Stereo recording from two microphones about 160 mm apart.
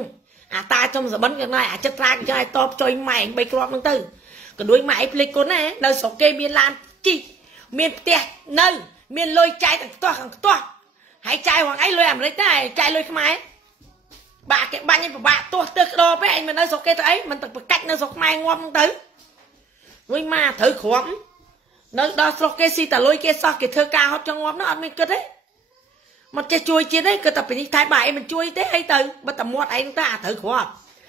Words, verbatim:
à ta trong giờ bắn cái này à chất ra cái top cho anh mày bay crop năng tư còn đuôi mày plek con này nơi sọc kê miền lan chi miền tè nơi miền lôi chai thằng to thằng to hãy chai hoàng ấy lôi làm đấy này chai lôi cái máy bà cái bánh như bà to từ đo với anh mình nơi sọc kê thấy mình tập cách nơi sọc mai ngon tới nuôi ma thử khóm nơi đó sọc kê si ta lôi kê so cái thơ ca hót cho ngon nó ăn mình cơ đấy mà chơi chui trên đấy cơ tập phải thái bài mình chui thế hay từ bắt tập một anh ta thử khóm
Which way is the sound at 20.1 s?
5° left (ahead or behind).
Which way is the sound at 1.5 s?
5° left (ahead or behind).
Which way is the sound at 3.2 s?
Centre (ahead or behind).